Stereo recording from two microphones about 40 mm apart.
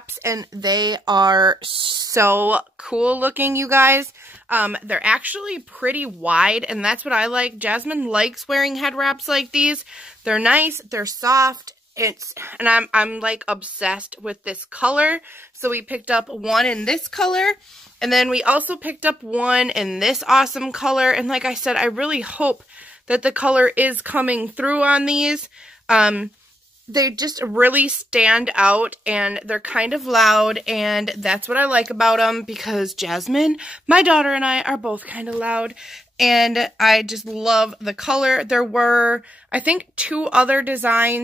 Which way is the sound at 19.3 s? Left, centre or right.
Right.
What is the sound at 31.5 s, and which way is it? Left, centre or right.
Speech, right.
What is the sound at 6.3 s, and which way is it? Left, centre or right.
Speech, right.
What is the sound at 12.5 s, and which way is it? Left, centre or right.
Speech, right.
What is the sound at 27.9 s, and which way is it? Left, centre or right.
Speech, right.